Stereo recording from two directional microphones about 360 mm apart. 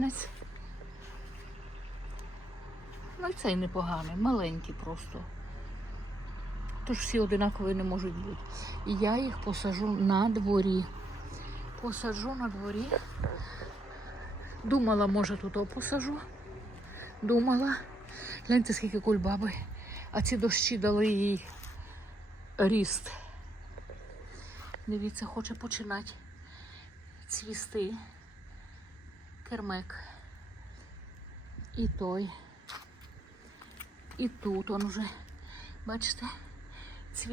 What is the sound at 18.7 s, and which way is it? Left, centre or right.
A woman's voice, centre.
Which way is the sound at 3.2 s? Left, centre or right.
Centre.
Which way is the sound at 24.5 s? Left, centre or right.
Centre.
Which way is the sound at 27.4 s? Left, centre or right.
Centre.